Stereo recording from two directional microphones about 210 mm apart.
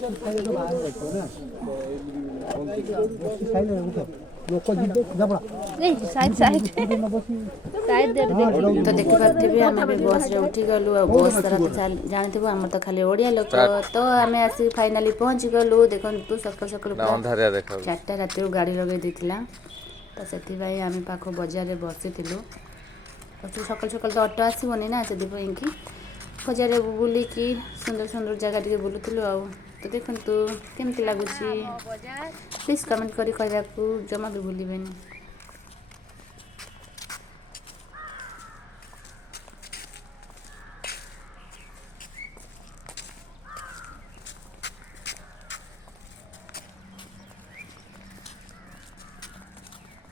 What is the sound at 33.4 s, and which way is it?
Speech, 15° left (ahead or behind).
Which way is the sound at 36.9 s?
15° left (ahead or behind).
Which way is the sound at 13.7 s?
15° left (ahead or behind).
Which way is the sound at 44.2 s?
55° left (ahead or behind).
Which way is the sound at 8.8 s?
30° left (ahead or behind).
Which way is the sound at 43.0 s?
55° left (ahead or behind).